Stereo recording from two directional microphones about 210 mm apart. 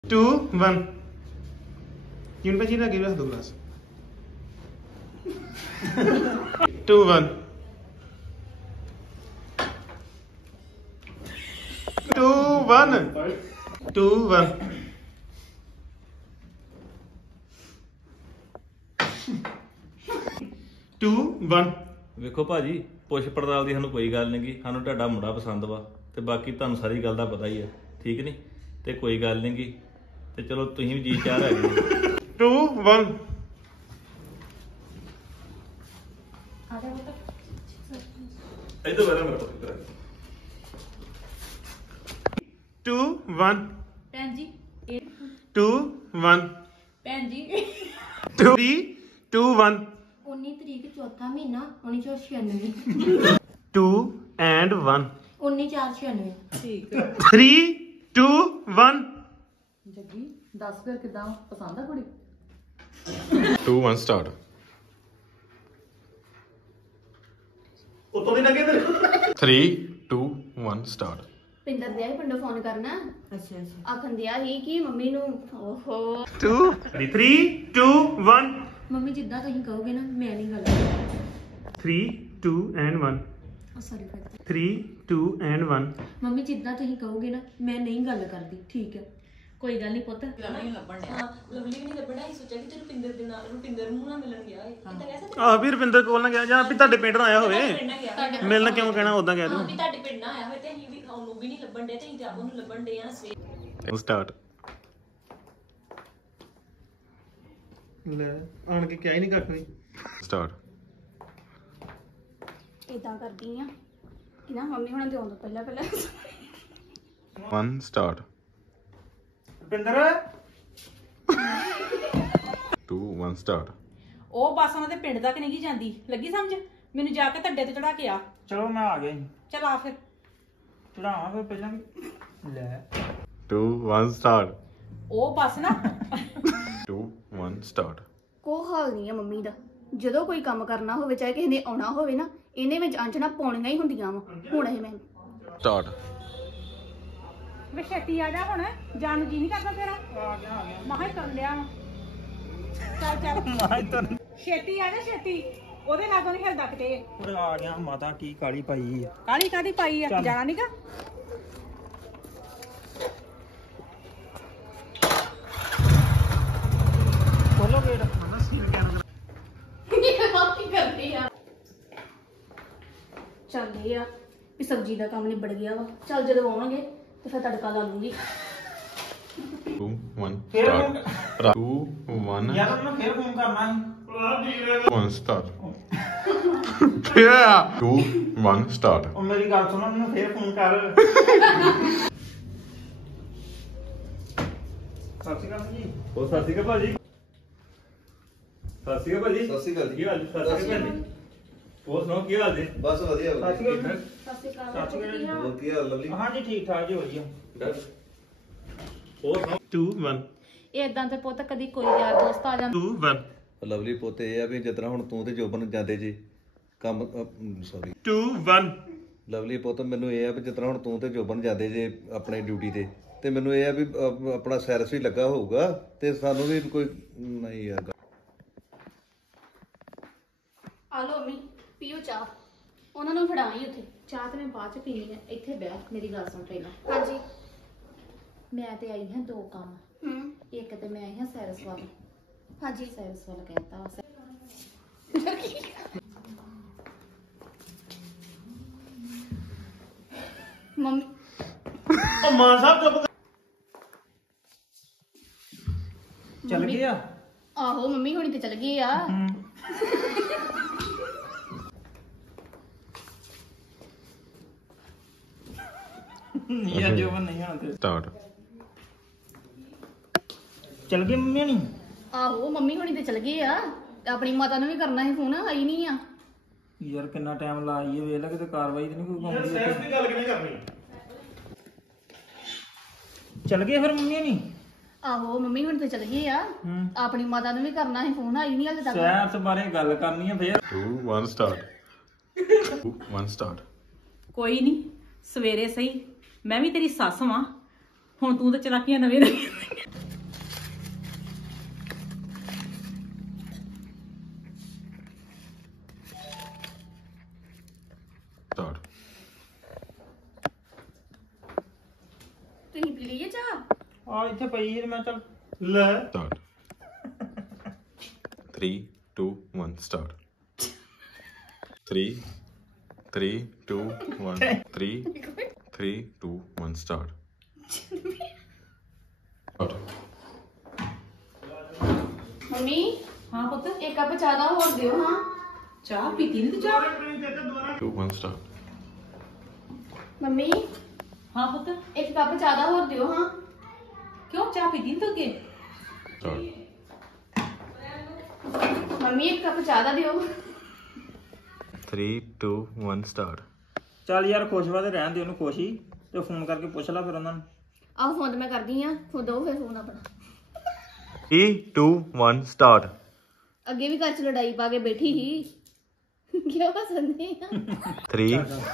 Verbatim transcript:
two, one. Yun pa sila gila satu gelas. Two, one. Two, one. Two, one. Two, one. ਵੇਖੋ ਭਾਜੀ ਪੁੱਛ ਪੜਤਾਲ ਦੀ ਸਾਨੂੰ ਕੋਈ ਗੱਲ ਨਹੀਂ ਗੀ, ਸਾਨੂੰ ਤੁਹਾਡਾ ਮੁੰਡਾ ਪਸੰਦ ਵਾ ਤੇ ਬਾਕੀ ਤੁਹਾਨੂੰ ਸਾਰੀ ਗੱਲ ਦਾ ਪਤਾ ਹੀ ਹੈ, ਠੀਕ ਨਹੀਂ? ਤੇ ਕੋਈ ਗੱਲ ਨਹੀਂ ਗੀ ਤੇ ਚਲੋ ਤੁਸੀਂ ਵੀ ਜੀ ਚਾਹ ਹੈਗੇ। Two, one. ਇੱਧਰ ਬੈਠਾ ਮੇਰਾ ਪੁੱਤਰ। Two, one. ਭੈਣ ਜੀ। Two, one. ਭੈਣ ਜੀ। Two, two, one. उन्नीस तरीक चौथा महीना उन्नीस सौ छियानवे। Two and one. उन्नीस चार छियानवे। ठीक है। Three, two, one. जग्गी दस फिर किदा पसंद है कुड़ी? Two, one, start. उतो दी लगे तेरे। Three, two, one, start. Pinder दिया ही पिंडो फोन करना। अच्छा अच्छा। आखन दिया ही कि मम्मी नु ओहो। Two, three, two, one. Mummy जिद्दां तुसीं कहोगे ना मैं नहीं गल। Three, two, and one. Oh sorry फिर। Three, two, and one. Mummy जिद्दां तुसीं कहोगे ना मैं नहीं गल करदी, ठीक है? कोई गल नहीं पुੱਤ। नहीं ਲੱਭਣ ਡਿਆ। ਹਾਂ ਲਵਲੀ ਵੀ ਨਹੀਂ ਲੱਭਣਾ, ਹੀ ਸੋਚਿਆ ਕਿ ਤੇ ਰੁਪਿੰਦਰ ਦੇ ਨਾਲ ਰੁਪਿੰਦਰ ਨੂੰ ਨਾ ਮਿਲਣ ਗਿਆ ਹੈ। ਕਿੱਦਾਂ ਕਹਿ ਸਕਦੇ? ਆ ਵੀ ਰੁਪਿੰਦਰ ਕੋਲ ਨਾ ਗਿਆ ਜਾਂ ਵੀ ਤੁਹਾਡੇ ਪਿੰਡ ਨਾ ਆਇਆ ਹੋਵੇ। ਮਿਲਣ ਕਿਉਂ ਕਹਿਣਾ, ਉਦਾਂ ਕਹਿ ਦਿਓ। ਹਾਂ ਵੀ ਤੁਹਾਡੇ ਪਿੰਡ ਨਾ ਆਇਆ ਹੋਵੇ ਤੇ ਅਸੀਂ ਵੀ ਉਹਨੂੰ ਵੀ ਨਹੀਂ ਲੱਭਣ ਡਿਆ ਤੇ ਅਸੀਂ ਤੇ ਆਪ ਉਹਨੂੰ ਲੱਭਣ ਡੇ ਆ ਸਵੇਰ। ਸਟਾਰਟ। ਲੈ ਆਣ ਕੇ ਕਿਹਾ ਹੀ ਨਹੀਂ ਕੱਖ ਵੀ। ਸਟਾਰਟ। ਇਦਾਂ ਕਰਦੀ ਆ ਕਿ ਨਾ ਮੰਮੀ ਹੁਣਾਂ ਦੇ ਆਉਣ ਤੋਂ ਪਹਿਲਾਂ ਪਹਿਲਾਂ। One, start. Pinder. Two, one, start. ਉਹ ਬੱਸ ਉਹਨਾਂ ਦੇ ਪਿੰਡ ਤੱਕ ਨਹੀਂ ਜਾਂਦੀ, ਲੱਗੀ ਸਮਝ? ਮੈਨੂੰ ਜਾ ਕੇ ਧੱਡੇ ਤੇ ਚੜਾ ਕੇ ਆ। ਚਲੋ ਮੈਂ ਆ ਗਿਆ ਜੀ। ਚਲ ਆ ਫਿਰ ਚੜਾਵਾਂ ਫਿਰ ਪਹਿਲਾਂ ਵੀ। ਲੈ। Two, one, start. ਉਹ ਬੱਸ ਨਾ। Two, one, start. ਕੋਈ ਹਾਲ ਨਹੀਂ ਆ ਮੰਮੀ ਦਾ, ਜਦੋਂ ਕੋਈ ਕੰਮ ਕਰਨਾ ਹੋਵੇ ਚਾਹੇ ਕਿਸੇ ਨੇ ਆਉਣਾ ਹੋਵੇ ਨਾ ਇਹਨੇ ਵਿੱਚ ਅੰਚਣਾ ਪਾਉਣੀਆਂ ਹੀ ਹੁੰਦੀਆਂ ਵਾ। ਹੁਣ ਇਹ ਮੈਂ ਸਟਾਰਟ। ਵੇ ਛੇਤੀ ਆ ਜਾ, ਹੁਣ ਜਾਣ ਨੂੰ ਜੀ ਨਹੀਂ ਕਰਦਾ ਤੇਰਾ? ਆ ਗਿਆ ਆ ਗਿਆ। ਮਾਹ ਹੀ ਕਰ ਲਿਆ ਵਾ। ਚੱਲ ਚੱਲ ਮਾਹ ਹੀ ਤਾਂ ਛੇਤੀ ਆ ਜਾ, ਛੇਤੀ। ਉਹਦੇ ਲਾਗੋਂ ਨਹੀਂ ਹਿਲਦਾ ਕਿਤੇ। ਉਹ ਆ ਗਿਆ ਮਾਤਾ, ਕੀ ਕਾਲੀ ਪਾਈ ਆ? ਕਾਲੀ ਕਾਦੀ ਪਾਈ ਆ? ਜਾਣਾ ਨੀਗਾ? ਖੋਲੋ ਗੇਟ। ਮਾਤਾ ਸੀਲ ਕਹਿਣਾ ਕੀ ਕਰਦੀ ਆ? ਚੱਲ ਇਹ ਆ ਵੀ ਸਬਜ਼ੀ ਦਾ ਕੰਮ ਨਿਬੜ ਗਿਆ ਵਾ। ਚੱਲ ਜਦੋਂ ਆਉਣਗੇ ਤੇ ਫਿਰ ਤੜਕਾ ਲਾ ਲੂੰਗੀ। Two, one, start. Two, one. ਯਾਰ ਮੈਂ ਫੇਰ ਫੋਨ ਕਰਨਾ ਹੈ। One, start. Yeah. Two, one, start. ਉਹ ਮੇਰੀ ਗੱਲ ਸੁਣੋ, ਮੈਨੂੰ ਫੇਰ ਫੋਨ ਕਰ। ਸਤਿ ਸ਼੍ਰੀ ਅਕਾਲ ਜੀ। ਉਹ ਸਤਿ ਸ਼੍ਰੀ ਅਕਾਲ ਭਾਜੀ। ਸਤਿ ਸ਼੍ਰੀ ਅਕਾਲ ਭਾਜੀ। ਸਤਿ ਸ਼੍ਰੀ ਅਕਾਲ। ਕੀ ਹਾਲ? ਸਤਿ ਸ਼੍ਰੀ ਅਕਾਲ ਜੀ। ਹੋਰ ਸੁਣਾਓ ਕੀ ਹਾਲ ਜੀ? ਬਸ ਵਧੀਆ ਵਧੀਆ। ਸਤਿ ਸ਼੍ਰੀ ਅਕਾਲ। ਸਤਿ ਸ਼੍ਰੀ ਅਕਾਲ। ਹੋਰ ਕੀ ਹਾਲ ਲਵਲੀ? ਹਾਂਜੀ ਠੀਕ ਠਾਕ ਜੀ ਵਧੀਆ। ਬਸ ਹੋਰ ਸੁਣਾਓ। two one ਇਦਾਂ ਤੇ ਪੁੱਤ ਕਦੀ ਕੋਈ ਯਾਰ ਦੋਸਤ ਆ ਜਾਂਦਾ। two one ਲਵਲੀ ਪੁੱਤ ਇਹ ਆ ਵੀ ਜਿਤਨਾ ਹੁਣ ਤੂੰ ਤੇ ਜੋਬਨ ਜਾਂਦੇ ਜੀ ਕੰਮ ਸੌਰੀ two one ਲਵਲੀ ਪੁੱਤ ਮੈਨੂੰ ਇਹ ਆ ਵੀ ਜਿਤਨਾ ਹੁਣ ਤੂੰ ਤੇ ਜੋਬਨ ਜਾਂਦੇ ਜੇ ਆਪਣੇ ਡਿਊਟੀ ਤੇ ਤੇ ਮੈਨੂੰ ਇਹ ਆ ਵੀ ਆਪਣਾ ਸੈਰਸ ਵੀ ਲੱਗਾ ਹੋਊਗਾ ਤੇ ਸਾਨੂੰ ਵੀ ਕੋਈ ਨਹੀਂ ਯਾਰ। ਆ ਲੋ ਮੰਮੀ ਪੀਓ ਚਾਹ। ਉਹਨਾਂ ਨੂੰ ਫੜਾਈ ਉੱਥੇ ਚਾਹ ਤੇ ਮੈਂ ਬਾਅਦ ਚ ਪੀਣੀ ਹੈ। ਇੱਥੇ ਬਹਿ ਮੇਰੀ ਗੱਲ ਸੁਣ ਪਹਿਲਾਂ। ਹਾਂਜੀ ਮੈਂ ਤੇ ਆਈ ਹਾਂ ਦੋ ਕੰਮ। ਹੂੰ ਇੱਕ ਤੇ ਮੈਂ ਆਈ ਹਾਂ ਸੈਰਸ ਵੱਲ। ਹਾਂਜੀ ਸੈਰਸ ਵੱਲ ਕਹਿੰਦਾ ਮੰਮੀ ਉਹ ਮਾਨ ਸਾਹਿਬ ਚੁੱਪ ਚੱਲ ਗਏ ਆ। ਆਹੋ ਮੰਮੀ ਹੁਣੀ ਤੇ ਚੱਲ ਗਏ ਆ। ਯਾਰ ਜੋ ਨਹੀਂ ਆਉਂਦੇ ਸਟਾਰਟ ਚੱਲ ਗਏ ਮੰਮੀ ਹੁਣੀ। ਆਹੋ ਮੰਮੀ ਹੁਣੀ ਤੇ ਚੱਲ ਗਏ ਆ। ਆਪਣੀ ਮਾਤਾ ਨੂੰ ਵੀ ਕਰਨਾ ਸੀ ਫੋਨ ਆਈ ਨਹੀਂ ਆ। ਯਾਰ ਕਿੰਨਾ ਟਾਈਮ ਲਾਈਏ ਵੇਖ ਲੈ ਕਿਤੇ ਕਾਰਵਾਈ ਤੇ ਨਹੀਂ ਕੋਈ ਹੋਣੀ। ਯਾਰ ਸੈਂਸ ਦੀ ਗੱਲ ਕਿਵੇਂ ਕਰਨੀ। ਚੱਲ ਗਏ ਫਿਰ ਮੰਮੀ ਹੁਣੀ। ਆਹੋ ਮੰਮੀ ਹੁਣ ਤੇ ਚੱਲ ਗਏ ਆ। ਆਪਣੀ ਮਾਤਾ ਨੂੰ ਵੀ ਕਰਨਾ ਸੀ ਫੋਨ ਆਈ ਨਹੀਂ ਹਲੇ ਤੱਕ। ਸੈਰਸ ਬਾਰੇ ਗੱਲ ਕਰਨੀ ਆ ਫੇਰ। two one start two one start ਕੋਈ ਨਹੀਂ ਸਵੇਰੇ ਸਹੀ ਮੈਂ ਵੀ ਤੇਰੀ ਸੱਸ ਵਾਂ ਹੁਣ ਤੂੰ ਤੇ ਚਲਾਕੀਆਂ ਨਵੇਂ start ਤੁਸੀਂ ਪੀ ਲਈਏ ਚਾਹ? ਆ ਇੱਥੇ ਪਈ ਹੈ ਮੈਂ ਚੱਲ ਲੈ start three two one start three three two one three three two one start mummy ਹਾਂ ਪੁੱਤ ਇੱਕ ਕੱਪ ਚਾਹ ਦਾ ਹੋਰ ਦਿਓ। ਹਾਂ ਚਾਹ ਪੀਤੀ ਨਹੀਂ ਚਾਹ। two one start ਮੰਮੀ ਹਾਂ ਪੁੱਤ ਇੱਕ ਕੱਪ ਚਾਹ ਦਾ ਹੋਰ ਦਿਓ। ਹਾਂ ਕਿਉਂ ਚਾਹ ਪੀਤੀ ਨਹੀਂ ਤੂੰ ਕੇ? ਮੰਮੀ ਇੱਕ ਕੱਪ ਚਾਹ ਦਾ ਦਿਓ। three two one start ਚੱਲ ਯਾਰ ਖੁਸ਼ ਵਾ ਤੇ ਰਹਿਣ ਦੇ ਉਹਨੂੰ ਖੁਸ਼ ਹੀ ਤੇ ਫੋਨ ਕਰਕੇ ਪੁੱਛ ਲੈ ਫਿਰ ਉਹਨਾਂ ਨੂੰ। ਆਹ ਫੋਨ ਤੇ ਮੈਂ ਕਰਦੀ ਆ ਖੁਦ ਦੋ ਫਿਰ ਫੋਨ ਆਪਣਾ। three two one start ਅੱਗੇ ਵੀ ਘਰ ਚ ਲੜਾਈ ਪਾ ਕੇ ਬੈਠੀ ਸੀ ਕਿਉਂ ਹੱਸਦੇ ਆ। three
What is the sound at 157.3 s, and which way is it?
A man's voice, 30° left (ahead or behind).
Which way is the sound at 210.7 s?
Centre (ahead or behind).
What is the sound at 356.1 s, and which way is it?
A woman's voice, 5° left (ahead or behind).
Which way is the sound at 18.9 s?
Centre (ahead or behind).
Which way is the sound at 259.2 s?
5° left (ahead or behind).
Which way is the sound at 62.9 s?
Centre (ahead or behind).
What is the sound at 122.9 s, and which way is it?
A woman's voice, 5° left (ahead or behind).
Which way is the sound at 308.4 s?
5° left (ahead or behind).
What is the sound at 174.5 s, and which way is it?
A woman's voice, 5° left (ahead or behind).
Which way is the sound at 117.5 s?
5° left (ahead or behind).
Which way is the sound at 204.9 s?
5° left (ahead or behind).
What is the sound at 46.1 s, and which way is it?
A man's voice, 5° left (ahead or behind).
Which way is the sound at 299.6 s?
Centre (ahead or behind).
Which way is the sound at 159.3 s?
Centre (ahead or behind).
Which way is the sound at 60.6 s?
Centre (ahead or behind).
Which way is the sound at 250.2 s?
Centre (ahead or behind).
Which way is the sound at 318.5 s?
5° left (ahead or behind).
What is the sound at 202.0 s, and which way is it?
Speech, centre (ahead or behind).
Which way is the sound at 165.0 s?
15° left (ahead or behind).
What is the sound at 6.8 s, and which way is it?
A man's voice, centre (ahead or behind).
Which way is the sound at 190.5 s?
5° left (ahead or behind).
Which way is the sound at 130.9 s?
Centre (ahead or behind).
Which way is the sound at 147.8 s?
Centre (ahead or behind).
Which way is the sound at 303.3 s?
Centre (ahead or behind).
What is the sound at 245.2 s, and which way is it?
Speech, 50° left (ahead or behind).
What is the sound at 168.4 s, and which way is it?
Music, 15° right (ahead or behind).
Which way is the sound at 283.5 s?
Centre (ahead or behind).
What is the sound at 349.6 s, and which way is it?
A woman's voice, centre (ahead or behind).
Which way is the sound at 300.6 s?
Centre (ahead or behind).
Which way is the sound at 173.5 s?
10° left (ahead or behind).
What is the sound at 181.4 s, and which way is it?
A man's voice, 5° left (ahead or behind).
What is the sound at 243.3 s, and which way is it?
A woman's voice, 5° left (ahead or behind).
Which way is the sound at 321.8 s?
5° left (ahead or behind).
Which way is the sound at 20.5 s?
Centre (ahead or behind).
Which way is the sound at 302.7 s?
Centre (ahead or behind).